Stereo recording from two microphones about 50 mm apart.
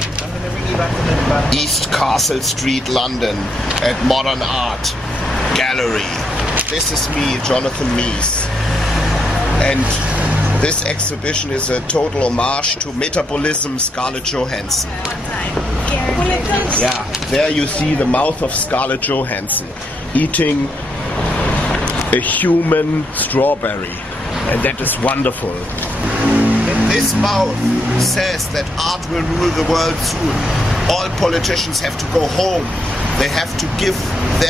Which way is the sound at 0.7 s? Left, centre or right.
Centre.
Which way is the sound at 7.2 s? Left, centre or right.
Centre.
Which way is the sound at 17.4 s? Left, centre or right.
Centre.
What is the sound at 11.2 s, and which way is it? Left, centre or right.
Speech, left.